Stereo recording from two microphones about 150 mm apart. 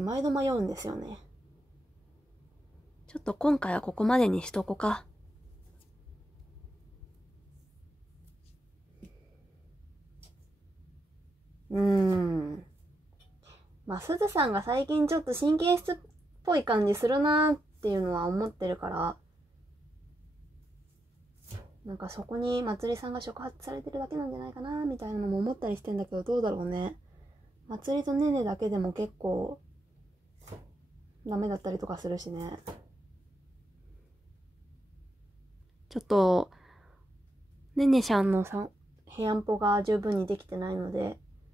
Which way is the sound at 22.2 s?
35° right (ahead or behind).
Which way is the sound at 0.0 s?
20° right (ahead or behind).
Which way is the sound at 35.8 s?
Centre (ahead or behind).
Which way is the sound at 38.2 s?
15° right (ahead or behind).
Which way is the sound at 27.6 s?
30° right (ahead or behind).